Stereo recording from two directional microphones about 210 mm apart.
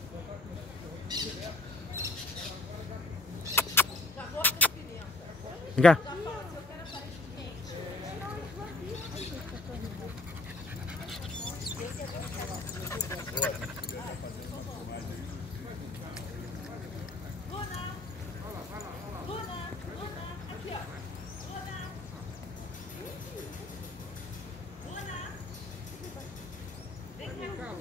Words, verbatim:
Vem cá.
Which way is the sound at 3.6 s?
10° left (ahead or behind).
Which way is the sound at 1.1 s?
20° right (ahead or behind).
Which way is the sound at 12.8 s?
15° left (ahead or behind).